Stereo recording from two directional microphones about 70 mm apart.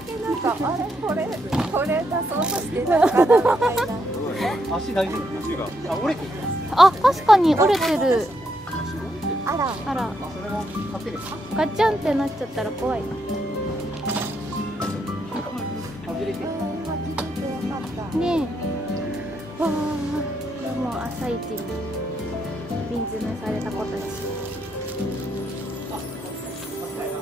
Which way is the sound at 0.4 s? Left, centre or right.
Right.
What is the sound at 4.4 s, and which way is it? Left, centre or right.
Speech, centre.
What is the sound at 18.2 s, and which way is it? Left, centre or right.
Music, centre.